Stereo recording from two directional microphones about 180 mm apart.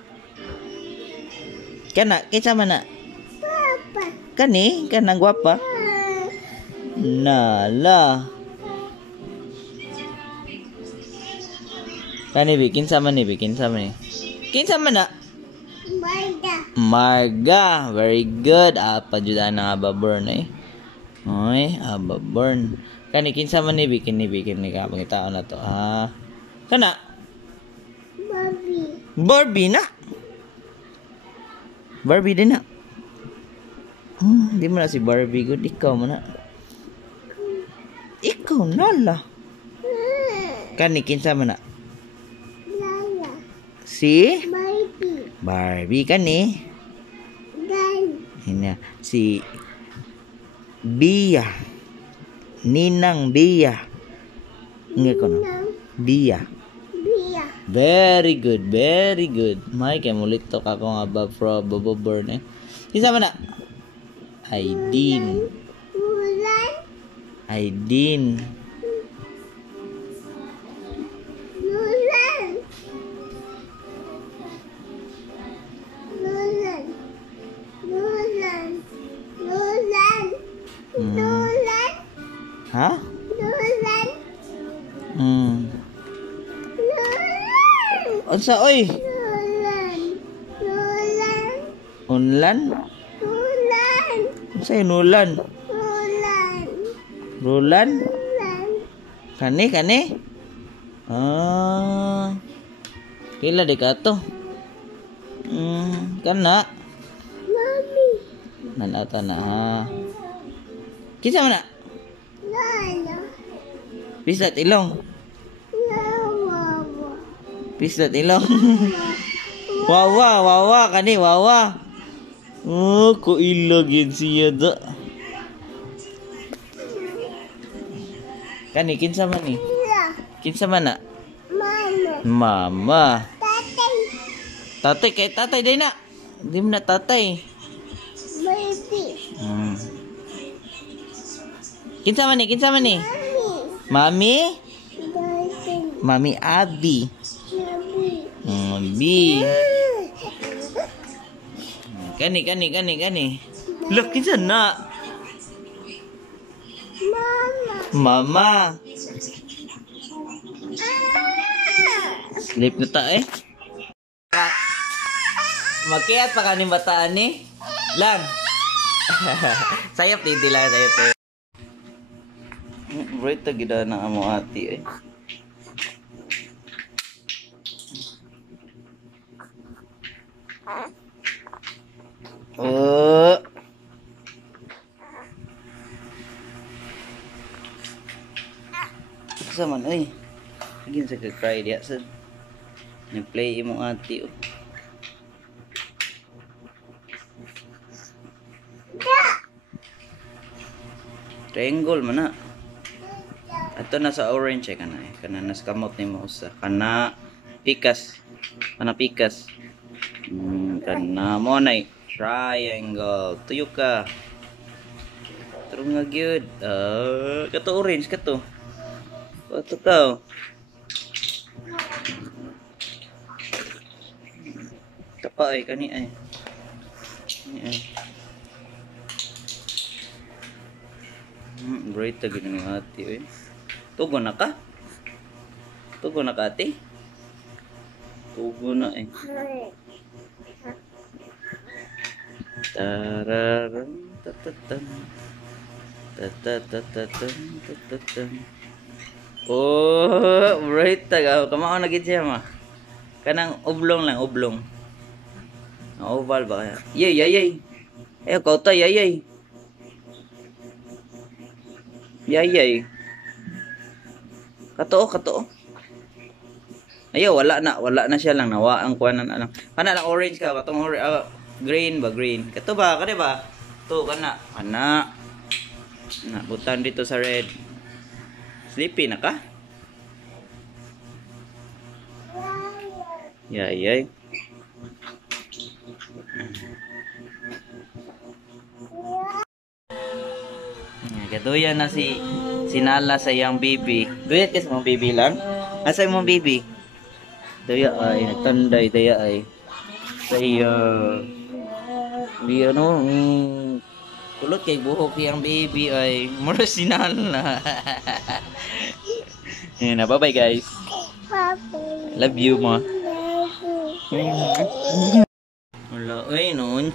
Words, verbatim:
Kana, kinsa man na? Guwapa. Kani? Kanang guwapa? Nala. Kani bi, kinsa man ni bi, kinsa man ni? Kinsa man na? Marga. Marga. Very good. Apa jud ana ababorn eh. Oy, ababorn. Kani kinsa man ni bi, kini bi kini ka pangitaon na to. Ah. Kana? Barbie. Barbie na? Barbie din na. Hmm, di mo na si Barbie good. Ikaw mo na. Ikaw na la. Kani kinsa man na? Lala. Si? Barbie. Barbie kani? Dan. Hina si Bia. Ninang Bia. Nga ko na. Bia. Bia. Very good, very good. May kay mulito ka ko nga ba from Boboborn eh. Kinsa man na? Aidin. Mulan. Aidin. Mulan. Mulan. Mulan. Mulan. Mulan. Ha? Mulan. Hmm. Unsa oy? Nulan. Nulan. Unlan? Nulan. Unsa nulan? Nulan. Nulan? Nulan. Kani kani? Ah. Kila di ka to? Hmm, kana? Mami. Nanata na ha. Kinsa man na? Lala. Bisat ilong. Pisat ilong. Wawa, wawa kani wawa. Oh, ko ilog yun siya da. Kani kinsa man ni? Kinsa man na? Mama. Mama. Tatay. Tatay kay tatay day na. Di mo na tatay. Baby. Hmm. Kinsa man ni? Kinsa man ni? Mami. Mami? Mami Abi. Bi. Kani kani kani kani. Look kinsa na? Mama. Mama. Sleep na ta eh. Makiyat pa kani bataan ni. Lang. Sayap di dila sayap. Right gida na amo ati eh. Oh. Sama eh. Lagi sa cry dia sa ni play imong ati oh. Triangle man na. Ato na sa orange eh kana eh. Kana nas kamot nimo usa. Kana pikas. Kana pikas. Hmm, kana mo nay triangle. Tuyo ka. Terus nga gyud. Uh, kato orange kato. Kato ka. Tapa ay kani ay. Kani ay. Hmm, great ta gid ng ati eh. Tugo na ka? Tugo na ka ate? Tugo na eh. Tararam tatatan tatatatan tatatan. Oh, right taga. Kamao na gid siya ma. Kanang oblong lang, oblong. Oval ba kaya? Yay, yay, yay. Eh, kauta, yay, yay. Yay, yay. Kato, kato. Ayo, wala na, wala na siya lang nawa ang kuanan alam. Kana lang orange ka, katong uh, green ba, green. Kato ba, kani ba? To kana, kana. Na butan dito sa red. Sleepy na ka? Yay, yay. Gaduyan na si sinala sa iyang baby. Duyat kasi mong baby lang. Asa mong baby? Daya ay nagtanday daya ay. Saya di ano mm, kulot kay buhok iyang baby ay mura sinala. Yan na, bye bye guys. Love you mo. Wala ay noon.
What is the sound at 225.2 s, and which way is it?
Speech, 5° left (ahead or behind).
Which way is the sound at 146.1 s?
45° left (ahead or behind).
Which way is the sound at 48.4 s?
45° left (ahead or behind).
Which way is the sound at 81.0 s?
30° left (ahead or behind).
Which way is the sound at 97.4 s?
45° left (ahead or behind).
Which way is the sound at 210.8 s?
Centre (ahead or behind).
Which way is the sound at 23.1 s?
35° left (ahead or behind).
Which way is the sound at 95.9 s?
45° left (ahead or behind).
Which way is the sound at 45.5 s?
45° left (ahead or behind).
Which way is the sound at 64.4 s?
40° left (ahead or behind).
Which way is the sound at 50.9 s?
50° left (ahead or behind).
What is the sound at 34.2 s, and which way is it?
Speech, 55° left (ahead or behind).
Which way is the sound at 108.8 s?
35° left (ahead or behind).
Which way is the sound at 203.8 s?
Centre (ahead or behind).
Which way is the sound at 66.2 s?
35° left (ahead or behind).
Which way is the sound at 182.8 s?
5° left (ahead or behind).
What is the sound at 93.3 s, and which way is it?
Baby cry, 40° left (ahead or behind).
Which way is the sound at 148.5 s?
40° left (ahead or behind).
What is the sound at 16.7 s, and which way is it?
Speech, 30° left (ahead or behind).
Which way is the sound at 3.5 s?
40° left (ahead or behind).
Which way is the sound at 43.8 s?
50° left (ahead or behind).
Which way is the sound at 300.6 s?
55° left (ahead or behind).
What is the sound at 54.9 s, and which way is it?
Speech, 50° left (ahead or behind).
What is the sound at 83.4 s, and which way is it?
Child singing, 45° left (ahead or behind).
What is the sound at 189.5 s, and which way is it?
Speech, 15° left (ahead or behind).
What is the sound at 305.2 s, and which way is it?
Speech, 20° left (ahead or behind).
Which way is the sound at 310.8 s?
10° right (ahead or behind).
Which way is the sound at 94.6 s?
45° left (ahead or behind).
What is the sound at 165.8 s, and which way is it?
Speech, 25° left (ahead or behind).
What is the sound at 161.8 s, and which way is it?
Baby cry, 40° left (ahead or behind).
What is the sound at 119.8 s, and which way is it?
Speech, 45° left (ahead or behind).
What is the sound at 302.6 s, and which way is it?
Speech, 60° left (ahead or behind).